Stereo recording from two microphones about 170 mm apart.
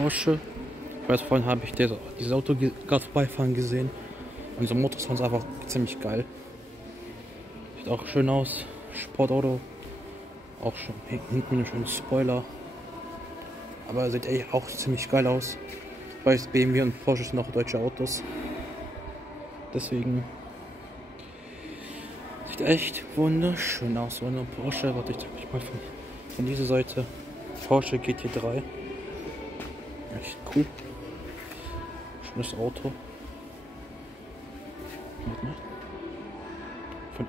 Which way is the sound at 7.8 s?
10° right (ahead or behind).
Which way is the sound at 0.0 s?
10° right (ahead or behind).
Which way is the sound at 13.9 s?
15° right (ahead or behind).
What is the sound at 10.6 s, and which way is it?
A man's voice, 10° right (ahead or behind).